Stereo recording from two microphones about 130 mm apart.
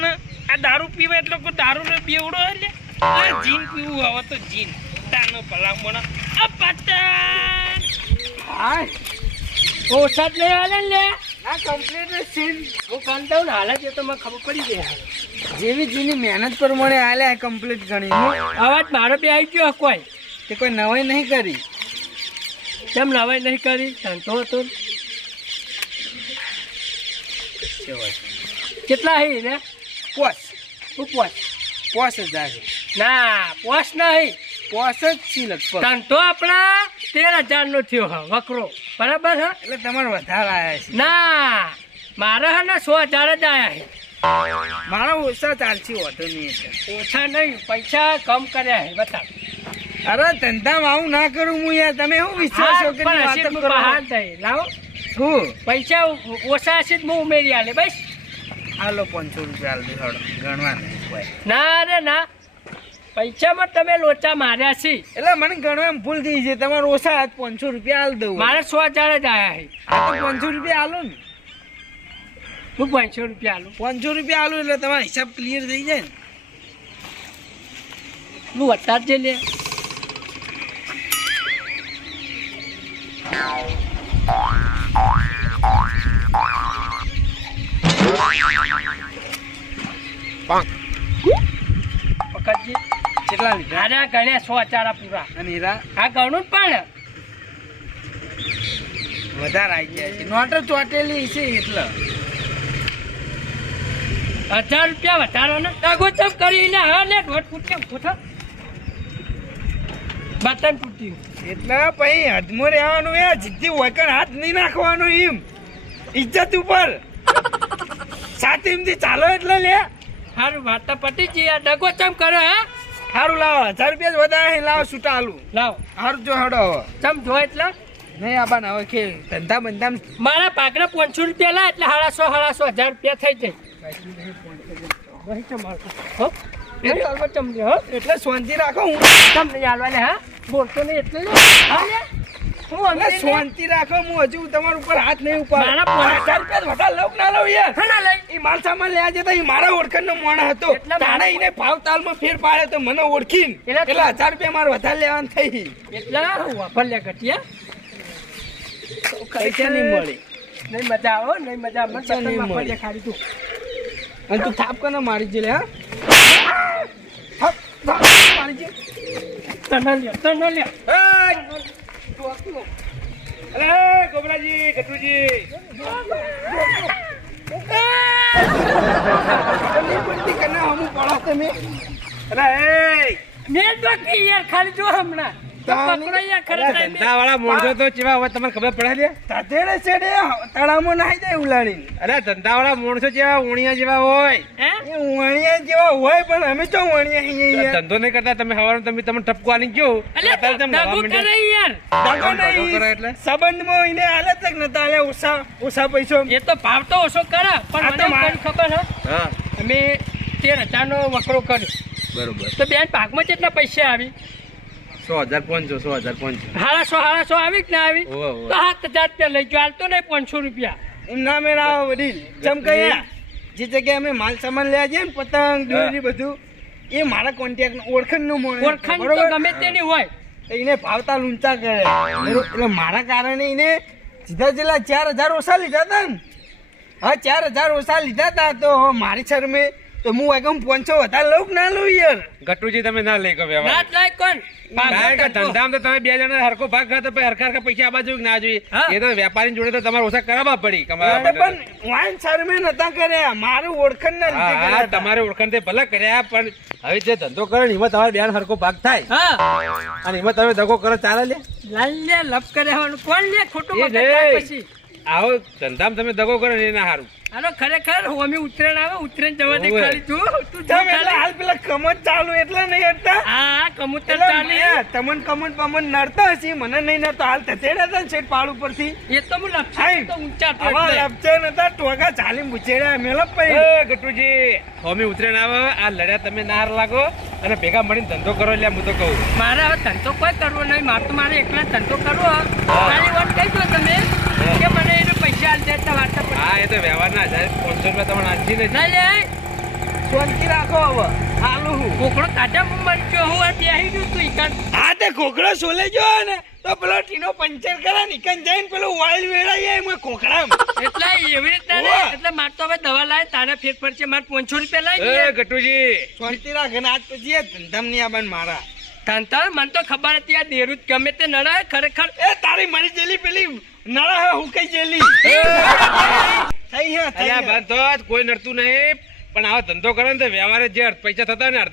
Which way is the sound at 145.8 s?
Centre (ahead or behind).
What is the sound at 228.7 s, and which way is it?
Speech, 15° right (ahead or behind).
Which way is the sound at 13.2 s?
25° right (ahead or behind).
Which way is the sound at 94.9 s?
25° right (ahead or behind).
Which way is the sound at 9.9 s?
50° right (ahead or behind).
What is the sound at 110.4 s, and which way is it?
Speech, 30° right (ahead or behind).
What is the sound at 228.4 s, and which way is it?
A man's voice, centre (ahead or behind).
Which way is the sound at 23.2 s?
40° right (ahead or behind).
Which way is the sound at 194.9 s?
15° right (ahead or behind).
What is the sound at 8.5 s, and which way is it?
Speech, 10° right (ahead or behind).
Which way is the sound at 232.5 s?
25° right (ahead or behind).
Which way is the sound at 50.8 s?
20° right (ahead or behind).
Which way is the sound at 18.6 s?
45° right (ahead or behind).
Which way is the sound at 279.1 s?
35° right (ahead or behind).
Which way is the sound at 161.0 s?
25° right (ahead or behind).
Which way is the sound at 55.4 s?
5° right (ahead or behind).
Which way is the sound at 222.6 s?
10° left (ahead or behind).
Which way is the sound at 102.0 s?
90° left.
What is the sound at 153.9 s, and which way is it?
Speech, 50° right (ahead or behind).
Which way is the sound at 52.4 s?
25° right (ahead or behind).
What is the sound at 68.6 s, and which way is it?
Speech, 45° right (ahead or behind).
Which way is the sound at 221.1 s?
Centre (ahead or behind).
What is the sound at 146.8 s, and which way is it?
Speech, 45° right (ahead or behind).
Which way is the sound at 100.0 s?
25° right (ahead or behind).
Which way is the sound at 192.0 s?
35° right (ahead or behind).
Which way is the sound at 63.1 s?
40° right (ahead or behind).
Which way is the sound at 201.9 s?
Centre (ahead or behind).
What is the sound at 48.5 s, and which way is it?
Speech, 35° right (ahead or behind).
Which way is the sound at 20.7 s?
20° right (ahead or behind).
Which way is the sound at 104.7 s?
40° right (ahead or behind).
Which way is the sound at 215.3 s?
25° right (ahead or behind).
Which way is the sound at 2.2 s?
5° left (ahead or behind).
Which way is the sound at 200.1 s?
45° right (ahead or behind).